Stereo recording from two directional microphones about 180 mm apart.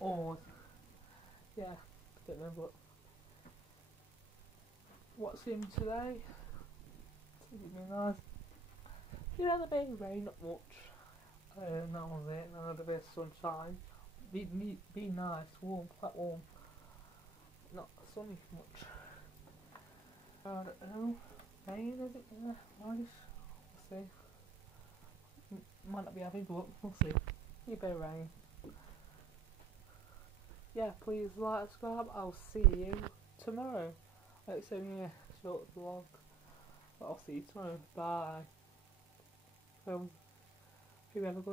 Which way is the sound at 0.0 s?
5° left (ahead or behind).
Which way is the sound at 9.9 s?
10° left (ahead or behind).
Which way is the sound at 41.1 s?
10° left (ahead or behind).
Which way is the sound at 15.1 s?
25° left (ahead or behind).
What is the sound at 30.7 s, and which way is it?
Speech, 10° left (ahead or behind).